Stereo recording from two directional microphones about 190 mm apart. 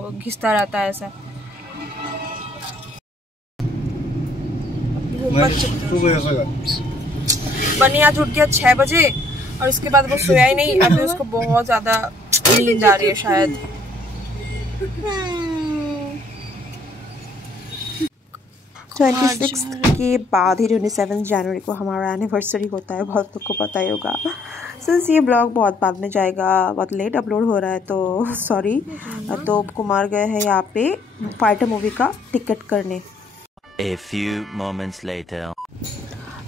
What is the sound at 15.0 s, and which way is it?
Speech, 25° right (ahead or behind).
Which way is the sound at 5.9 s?
35° left (ahead or behind).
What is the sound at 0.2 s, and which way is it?
Speech, 10° right (ahead or behind).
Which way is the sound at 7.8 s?
10° right (ahead or behind).